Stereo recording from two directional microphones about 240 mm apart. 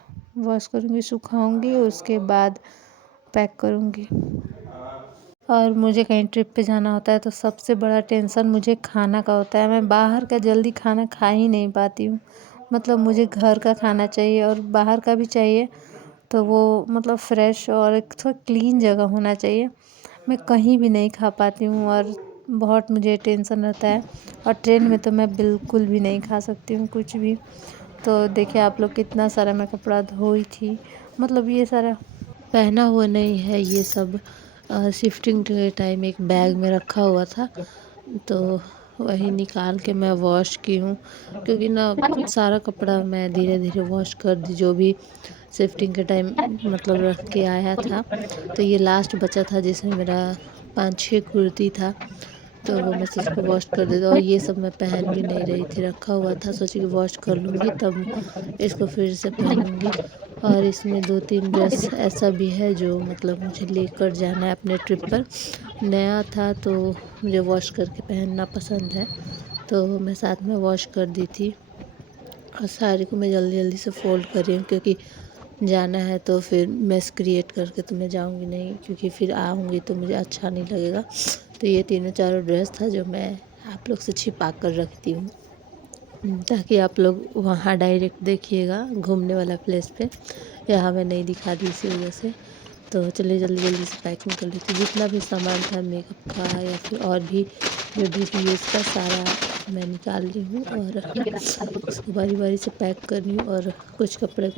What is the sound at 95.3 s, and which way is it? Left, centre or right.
A woman's voice, right.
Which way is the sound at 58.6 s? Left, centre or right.
Right.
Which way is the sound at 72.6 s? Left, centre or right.
Right.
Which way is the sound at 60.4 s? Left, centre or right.
Right.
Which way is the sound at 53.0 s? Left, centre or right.
Right.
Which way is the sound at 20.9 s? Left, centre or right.
Right.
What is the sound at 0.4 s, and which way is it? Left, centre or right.
A woman's voice, right.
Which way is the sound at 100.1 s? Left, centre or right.
Right.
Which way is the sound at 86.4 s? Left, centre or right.
Right.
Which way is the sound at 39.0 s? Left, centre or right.
Right.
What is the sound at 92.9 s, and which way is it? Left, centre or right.
A woman's voice, right.